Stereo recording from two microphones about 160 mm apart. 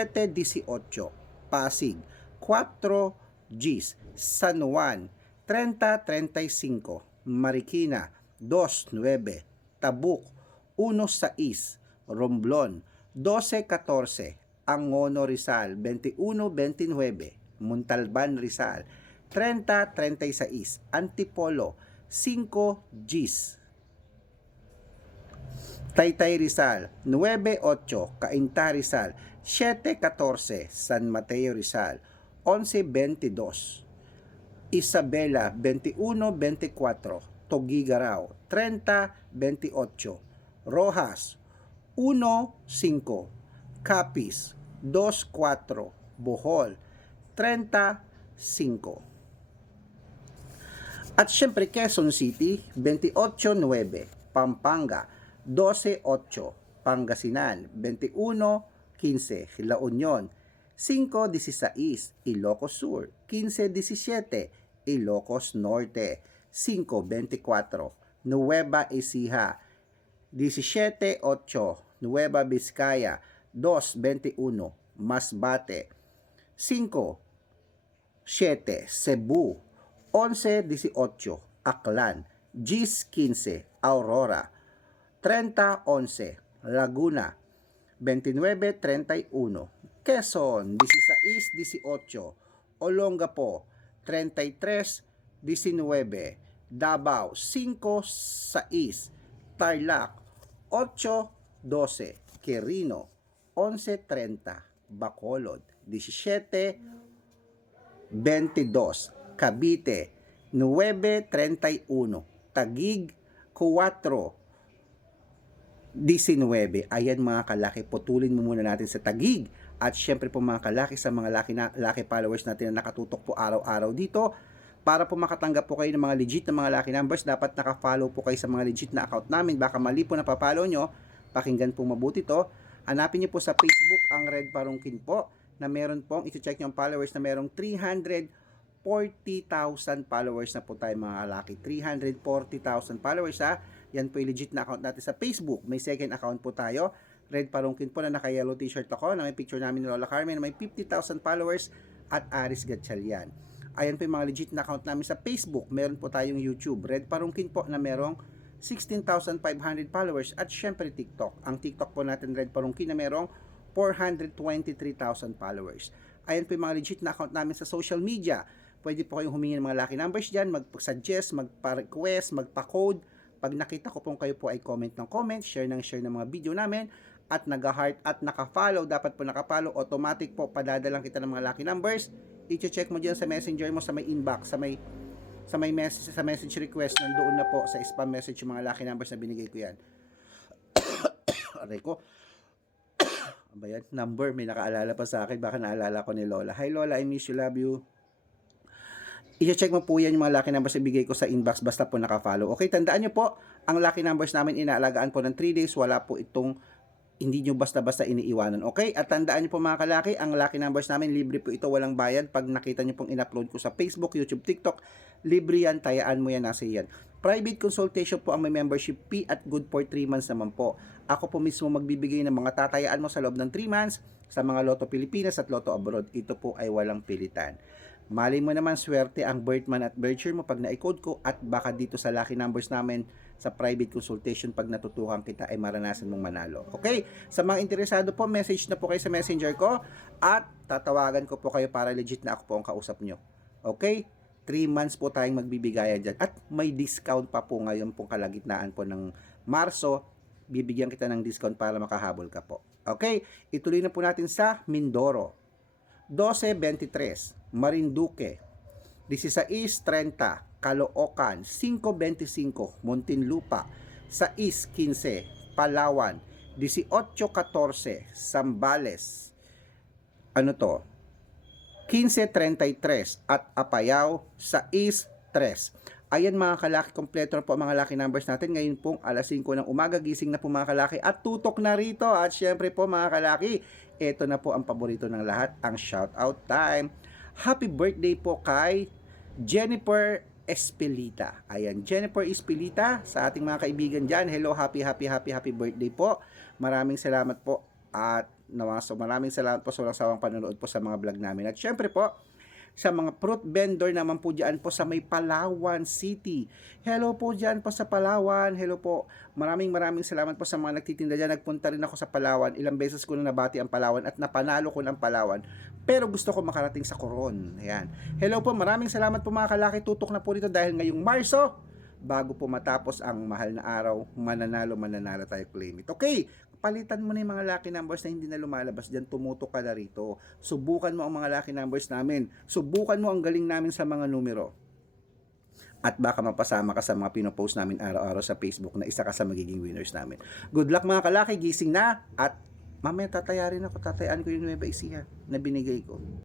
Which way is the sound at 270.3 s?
10° right (ahead or behind).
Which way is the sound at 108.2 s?
10° right (ahead or behind).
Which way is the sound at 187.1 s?
10° right (ahead or behind).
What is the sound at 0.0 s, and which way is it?
Speech, 10° right (ahead or behind).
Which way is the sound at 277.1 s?
10° right (ahead or behind).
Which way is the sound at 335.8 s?
10° right (ahead or behind).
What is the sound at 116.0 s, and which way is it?
Speech, 10° right (ahead or behind).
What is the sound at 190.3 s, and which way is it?
Cough, centre (ahead or behind).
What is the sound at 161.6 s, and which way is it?
Speech, 15° right (ahead or behind).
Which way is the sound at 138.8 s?
10° right (ahead or behind).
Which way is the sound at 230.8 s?
10° right (ahead or behind).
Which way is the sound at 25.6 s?
15° right (ahead or behind).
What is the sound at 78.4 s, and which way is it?
Speech, 10° right (ahead or behind).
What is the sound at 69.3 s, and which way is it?
Speech, 10° right (ahead or behind).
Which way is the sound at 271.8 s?
10° right (ahead or behind).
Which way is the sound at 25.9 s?
10° right (ahead or behind).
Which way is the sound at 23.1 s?
10° right (ahead or behind).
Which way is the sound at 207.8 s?
10° right (ahead or behind).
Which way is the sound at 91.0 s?
10° right (ahead or behind).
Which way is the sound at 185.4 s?
10° right (ahead or behind).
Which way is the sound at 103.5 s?
15° right (ahead or behind).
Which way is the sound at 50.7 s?
15° right (ahead or behind).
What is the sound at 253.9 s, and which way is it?
Speech, 10° right (ahead or behind).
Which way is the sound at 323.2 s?
10° right (ahead or behind).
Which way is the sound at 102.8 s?
40° right (ahead or behind).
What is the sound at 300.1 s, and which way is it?
Speech, 10° right (ahead or behind).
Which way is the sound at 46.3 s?
10° right (ahead or behind).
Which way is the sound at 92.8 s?
10° right (ahead or behind).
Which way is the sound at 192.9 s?
Centre (ahead or behind).